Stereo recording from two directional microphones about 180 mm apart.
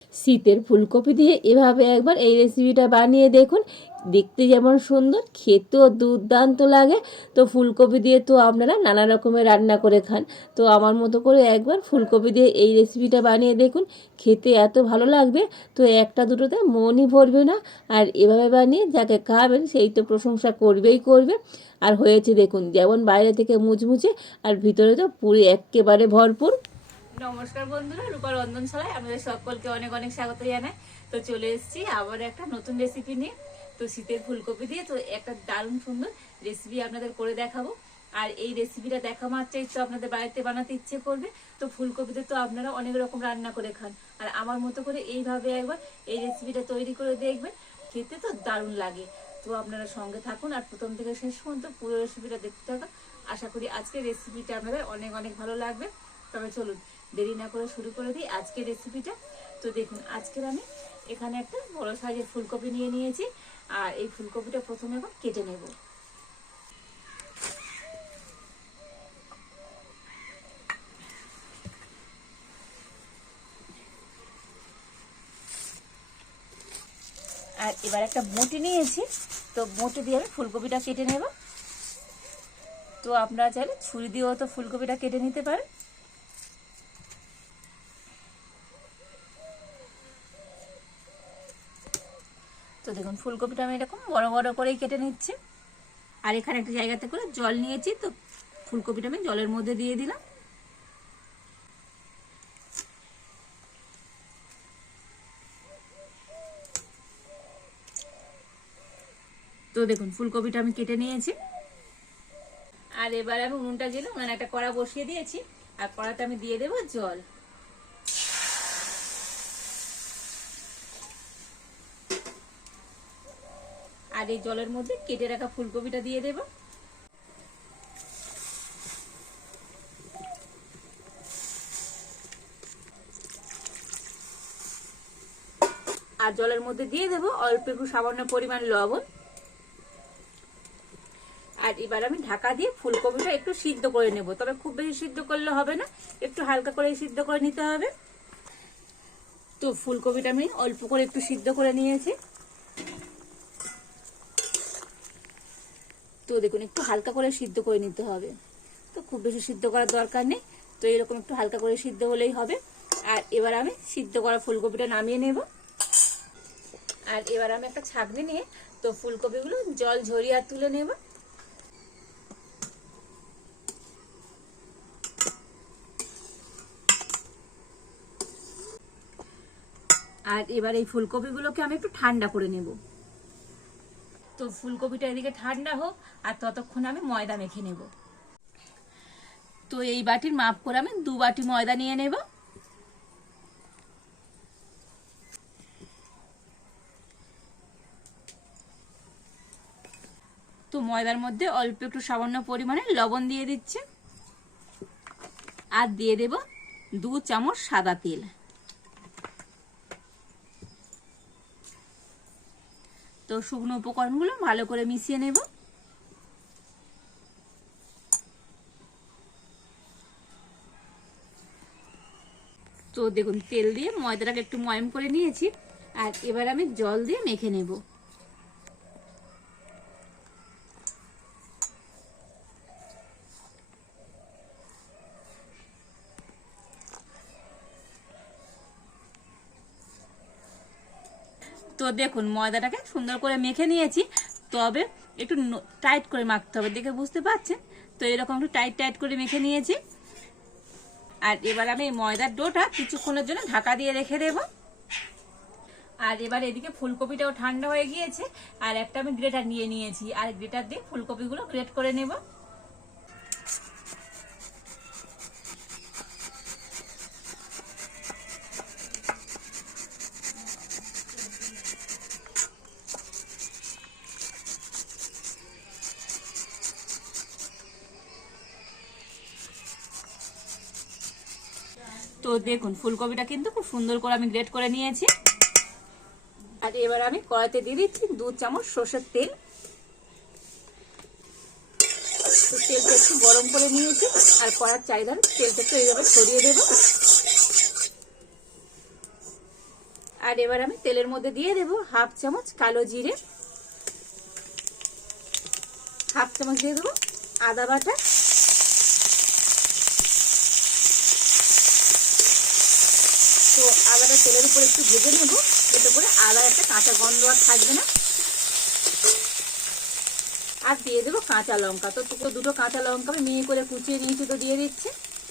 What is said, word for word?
শীতের ফুলকপি দিয়ে এভাবে একবার এই রেসিপিটা বানিয়ে দেখুন। দেখতে যেমন সুন্দর, খেতেও দুর্দান্ত লাগে। তো ফুলকপি দিয়ে তো আপনারা নানা রকমের রান্না করে খান, তো আমার মতো করে একবার ফুলকপি দিয়ে এই রেসিপিটা বানিয়ে দেখুন, খেতে এত ভালো লাগবে তো একটা দুটোতে মনই ভরবে না। আর এভাবে বানিয়ে যাকে খাবেন সেই তো প্রশংসা করবেই করবে। আর হয়েছে দেখুন, যেমন বাইরে থেকে মুচমুচে আর ভিতরে তো পুরি একেবারে ভরপুর। নমস্কার বন্ধুরা, রূপার রন্ধনশালায় আমাদের সকলকে অনেক অনেক স্বাগত জানাই। তো চলে এসেছি আবার একটা নতুন রেসিপি নিয়ে। তো শীতের ফুলকপি দিয়ে তো একটা দারুণ সুন্দর রেসিপি আপনাদের করে দেখাবো। আর এই রেসিপিটা দেখা মাত্রই তো আপনাদের বাড়িতে বানাতে ইচ্ছে করবে। তো ফুলকপিতে তো আপনারা অনেক রকম রান্না করে খান, আর আমার মতো করে এইভাবে একবার এই রেসিপিটা তৈরি করে দেখবেন, খেতে তো দারুণ লাগে। তো আপনারা সঙ্গে থাকুন আর প্রথম থেকে শেষ পর্যন্ত পুরো রেসিপিটা দেখতে থাকুন। আশা করি আজকের রেসিপিটা আপনাদের অনেক অনেক ভালো লাগবে। তবে চলুন দেরি না করে শুরু করে দিই আজকের রেসিপিটা। তো দেখুন, আজকের আমি এখানে একটা বড় সাইজের ফুলকপি নিয়ে নিয়েছি, আর এই ফুলকপিটা প্রথমে এখন কেটে নেব। আর এবার একটা বঁটি নিয়েছি, তো বঁটি দিয়ে আমি ফুলকপিটা কেটে নেব। তো আপনারা চাইলে ছুরি দিয়েও তো ফুলকপিটা কেটে নিতে পারেন। তো দেখুন, ফুলকপিটা আমি এরকম বড় বড় করেই কেটে নিচ্ছি। আর এখানে একটা জায়গাতে করে জল নিয়েছি, তো ফুলকপিটা আমি জলের মধ্যে দিয়ে দিলাম। তো দেখুন, ফুলকপিটা আমি কেটে নিয়েছি। আর এবার আমি উনুনটা জ্বেলে উনানে একটা কড়া বসিয়ে দিয়েছি, আর কড়াতে আমি দিয়ে দেবো জল। আর এই জলের মধ্যে কেটে রাখা ফুলকপিটা দিয়ে দেব। আর জলের মধ্যে দিয়ে দেব অল্প একটু সামান্য পরিমাণ লবণ। আর এবার আমি ঢাকা দিয়ে ফুলকপিটা একটু সিদ্ধ করে নেব, তবে খুব বেশি সিদ্ধ করলে হবে না, একটু হালকা করে সিদ্ধ করে নিতে হবে। তো ফুলকপিটা আমি অল্প করে একটু সিদ্ধ করে নিয়েছি। তো দেখুন, একটু হালকা করে সিদ্ধ করে নিতে হবে, তো খুব বেশি সিদ্ধ করার দরকার নেই। তো এরকম একটু হালকা করে সিদ্ধ হলেই হবে। আর এবার আমি সিদ্ধ করা ফুলকপিটা নামিয়ে নেব। আর এবার আমি একটা ছাঁকনি নিয়ে তো ফুলকপিগুলো জল ঝরিয়ে আর তুলে নেব। আর এবার এই ফুলকপিগুলোকে আমি একটু ঠান্ডা করে নেব। তো ফুলকপিটা এদিকে ঠান্ডা হোক, আর ততক্ষণ আমি ময়দা মেখে নেব। তো এই বাটির মাপ করে আমি দু বাটি ময়দা নিয়ে নেব। তো ময়দার মধ্যে অল্প একটু সামান্য পরিমাণে লবণ দিয়ে দিচ্ছে, আর দিয়ে দেব দু চামচ সাদা তেল। তো শুকনো উপকরণগুলো ভালো করে মিশিয়ে নেব। তো দেখুন তেল দিয়ে ময়দাটাকে একটু ময়ম করে নিয়েছি, আর এবার আমি জল দিয়ে মেখে নেব। তো দেখুন ময়দাটাকে সুন্দর করে মেখে নিয়েছি, তবে একটু টাইট করে মাখতে হবে, দেখে বুঝতে পারছেন। তো এরকম একটু টাইট টাইট করে মেখে নিয়েছি, আর এবার আমি এই ময়দার ডোটা কিছুক্ষণের জন্য ঢাকা দিয়ে রেখে দেব। আর এবার এদিকে ফুলকপিটাও ঠান্ডা হয়ে গিয়েছে, আর একটা আমি গ্রেটার নিয়ে নিয়েছি, আর গ্রেটার দিয়ে ফুলকপিগুলো গ্রেট করে নেব। তো দেখুন ফুলকপিটা কিন্তু খুব সুন্দর করে আমি গ্রেট করে নিয়েছি, আর এবার আমি কড়াইতে দিয়ে দিচ্ছি দু চামচ সরষের তেল। তেলটা একটু গরম করে নিয়েছি, আর কড়ার চারিধারে তেলটা একটু এইভাবে ছড়িয়ে দেব। আর এবার আমি তেলের মধ্যে দিয়ে দেব হাফ চামচ কালো জিরে, হাফ চামচ দিয়ে দেবো আদা বাটা, তো আদাটা তেলের উপর একটু ভেজে নেব, এতে করে আদার একটা কাঁচা গন্ধ আর থাকবে না। আর দিয়ে দেবো কাঁচা লঙ্কা, তো দুটো কাঁচা লঙ্কা আমি মিহি করে কুচিয়ে নিয়েছি, তো দিয়ে দিচ্ছি।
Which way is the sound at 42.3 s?
Centre (ahead or behind).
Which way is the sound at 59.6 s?
Centre (ahead or behind).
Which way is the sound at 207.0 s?
Centre (ahead or behind).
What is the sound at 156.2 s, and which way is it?
Speech, 45° left (ahead or behind).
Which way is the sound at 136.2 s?
20° left (ahead or behind).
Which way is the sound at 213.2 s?
5° right (ahead or behind).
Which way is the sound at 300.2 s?
15° left (ahead or behind).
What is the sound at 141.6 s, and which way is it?
A woman's voice, 20° left (ahead or behind).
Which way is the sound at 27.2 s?
Centre (ahead or behind).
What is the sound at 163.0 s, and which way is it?
Speech, 45° left (ahead or behind).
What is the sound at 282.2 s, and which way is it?
A woman's voice, 10° left (ahead or behind).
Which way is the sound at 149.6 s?
45° left (ahead or behind).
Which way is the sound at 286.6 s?
20° left (ahead or behind).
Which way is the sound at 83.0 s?
10° left (ahead or behind).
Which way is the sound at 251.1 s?
Centre (ahead or behind).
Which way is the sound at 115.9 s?
10° right (ahead or behind).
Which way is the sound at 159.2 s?
50° left (ahead or behind).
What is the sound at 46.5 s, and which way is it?
Speech, centre (ahead or behind).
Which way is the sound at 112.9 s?
Centre (ahead or behind).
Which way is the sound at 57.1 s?
Centre (ahead or behind).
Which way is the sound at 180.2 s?
10° right (ahead or behind).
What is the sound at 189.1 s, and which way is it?
A woman's voice, centre (ahead or behind).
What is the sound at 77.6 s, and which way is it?
A woman's voice, 5° left (ahead or behind).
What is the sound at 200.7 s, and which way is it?
Speech, centre (ahead or behind).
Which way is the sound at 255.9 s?
Centre (ahead or behind).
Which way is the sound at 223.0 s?
Centre (ahead or behind).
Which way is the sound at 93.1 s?
5° left (ahead or behind).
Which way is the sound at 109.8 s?
5° right (ahead or behind).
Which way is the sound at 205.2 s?
5° left (ahead or behind).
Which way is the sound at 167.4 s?
50° right (ahead or behind).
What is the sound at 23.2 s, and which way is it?
Speech, 25° left (ahead or behind).